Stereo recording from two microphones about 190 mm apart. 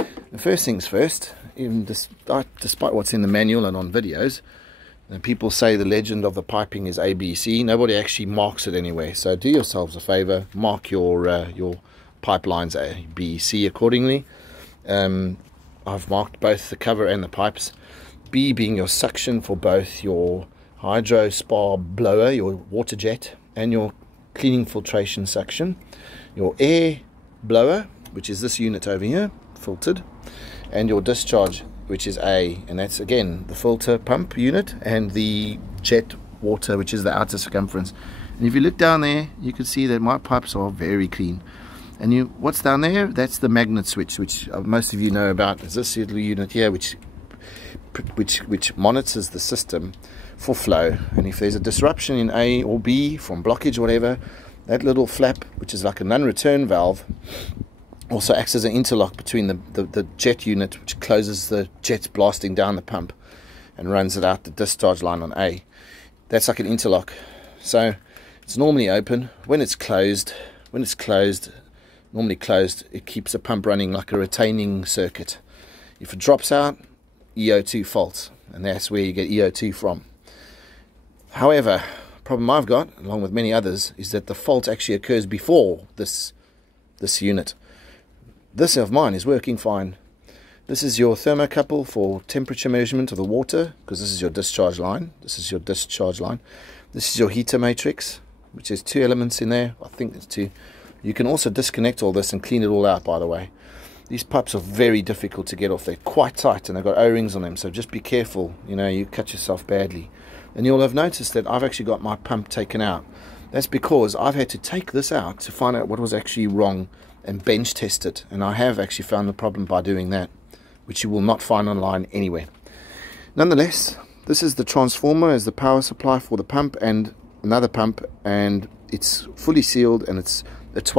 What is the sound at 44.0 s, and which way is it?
Speech, 15° left (ahead or behind).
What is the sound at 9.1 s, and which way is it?
Speech, 20° right (ahead or behind).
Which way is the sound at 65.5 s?
Centre (ahead or behind).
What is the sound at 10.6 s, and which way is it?
Speech, 5° right (ahead or behind).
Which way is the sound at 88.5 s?
Centre (ahead or behind).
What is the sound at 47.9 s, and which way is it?
Speech, 5° left (ahead or behind).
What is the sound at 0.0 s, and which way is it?
Speech, 10° right (ahead or behind).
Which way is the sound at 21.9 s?
5° right (ahead or behind).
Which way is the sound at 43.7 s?
Centre (ahead or behind).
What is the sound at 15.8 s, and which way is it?
Speech, 5° right (ahead or behind).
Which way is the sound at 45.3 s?
Centre (ahead or behind).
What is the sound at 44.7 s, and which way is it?
Speech, 10° right (ahead or behind).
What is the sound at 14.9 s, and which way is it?
Speech, 20° right (ahead or behind).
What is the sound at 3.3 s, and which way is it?
Speech, 10° left (ahead or behind).